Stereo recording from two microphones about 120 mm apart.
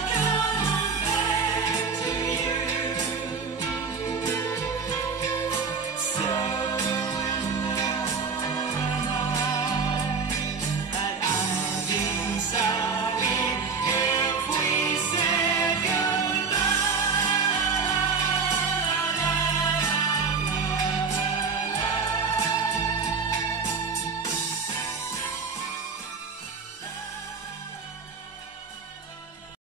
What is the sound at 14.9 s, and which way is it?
Music, 25° left (ahead or behind).